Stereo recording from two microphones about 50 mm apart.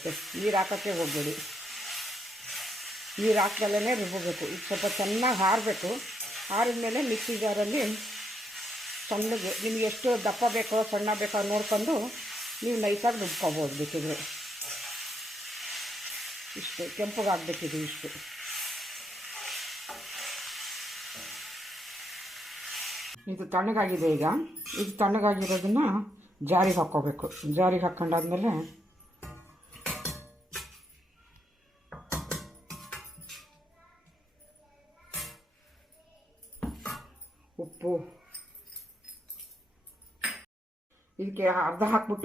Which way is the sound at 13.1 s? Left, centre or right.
Centre.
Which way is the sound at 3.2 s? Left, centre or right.
Centre.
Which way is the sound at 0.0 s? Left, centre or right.
Centre.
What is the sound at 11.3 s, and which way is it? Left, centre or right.
Speech, centre.